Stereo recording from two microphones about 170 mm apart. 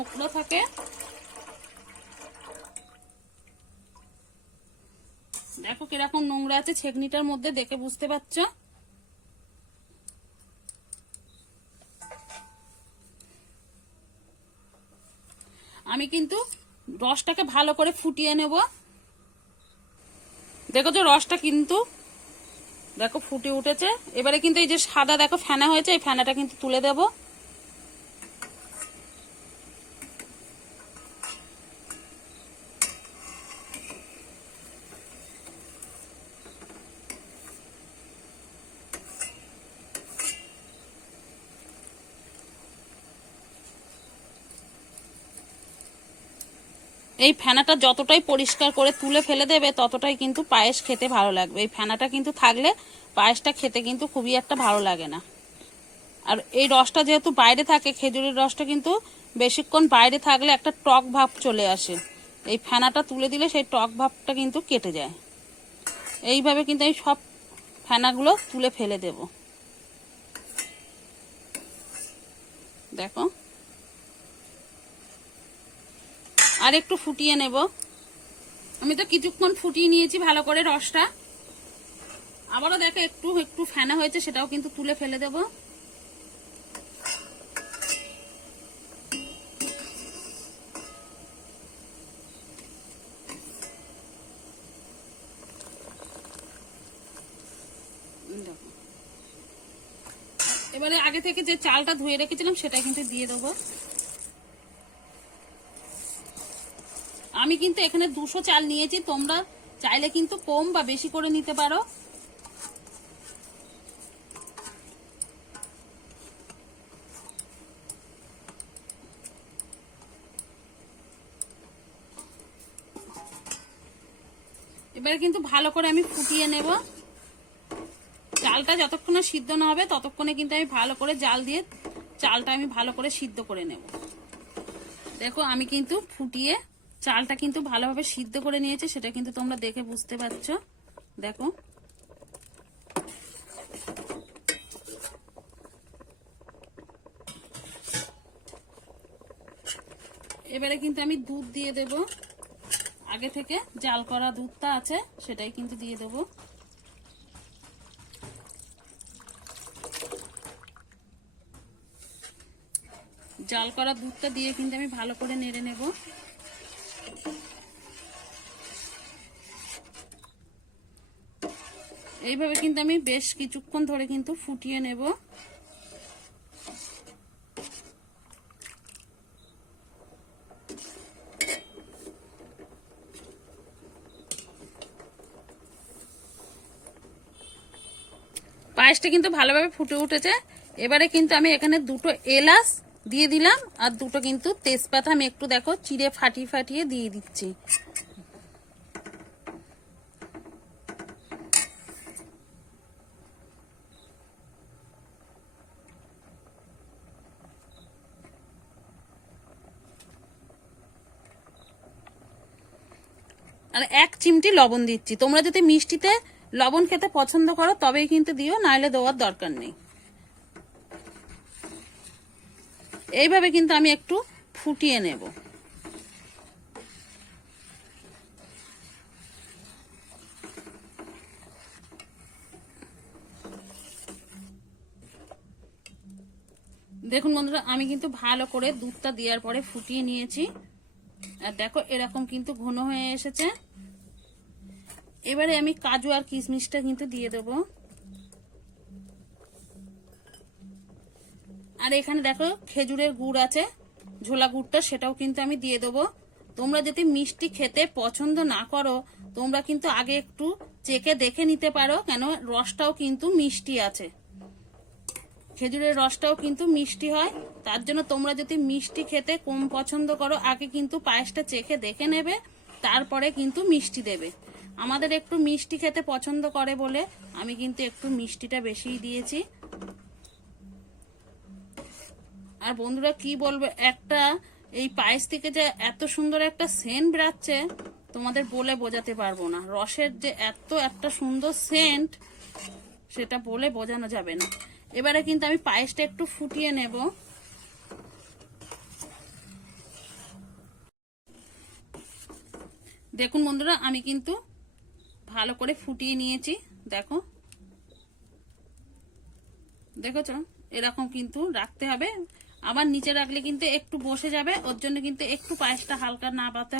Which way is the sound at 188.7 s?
Centre (ahead or behind).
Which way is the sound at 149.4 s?
10° left (ahead or behind).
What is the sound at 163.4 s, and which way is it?
Speech, 60° right (ahead or behind).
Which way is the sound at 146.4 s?
10° left (ahead or behind).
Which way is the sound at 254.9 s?
50° right (ahead or behind).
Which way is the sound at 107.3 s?
40° right (ahead or behind).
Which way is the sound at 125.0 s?
55° right (ahead or behind).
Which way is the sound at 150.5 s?
55° right (ahead or behind).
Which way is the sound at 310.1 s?
50° right (ahead or behind).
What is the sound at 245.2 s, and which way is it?
Speech, 50° right (ahead or behind).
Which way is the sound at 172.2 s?
50° right (ahead or behind).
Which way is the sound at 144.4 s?
10° left (ahead or behind).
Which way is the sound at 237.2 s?
45° right (ahead or behind).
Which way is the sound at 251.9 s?
50° right (ahead or behind).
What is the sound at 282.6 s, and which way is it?
Speech, 50° right (ahead or behind).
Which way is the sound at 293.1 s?
45° right (ahead or behind).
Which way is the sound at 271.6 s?
50° right (ahead or behind).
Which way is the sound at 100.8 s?
60° right (ahead or behind).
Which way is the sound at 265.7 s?
45° right (ahead or behind).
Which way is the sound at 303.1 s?
50° right (ahead or behind).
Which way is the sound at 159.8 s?
Centre (ahead or behind).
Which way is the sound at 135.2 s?
45° right (ahead or behind).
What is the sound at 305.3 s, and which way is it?
A woman's voice, 50° right (ahead or behind).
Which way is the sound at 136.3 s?
50° right (ahead or behind).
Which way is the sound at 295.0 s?
40° right (ahead or behind).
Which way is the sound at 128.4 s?
50° right (ahead or behind).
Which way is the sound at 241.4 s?
50° right (ahead or behind).